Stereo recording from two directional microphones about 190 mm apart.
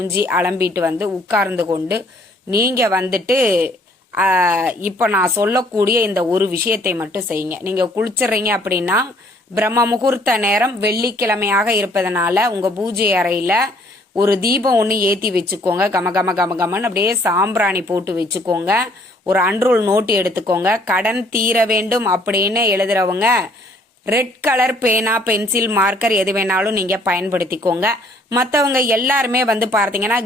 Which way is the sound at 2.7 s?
10° right (ahead or behind).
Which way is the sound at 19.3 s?
10° right (ahead or behind).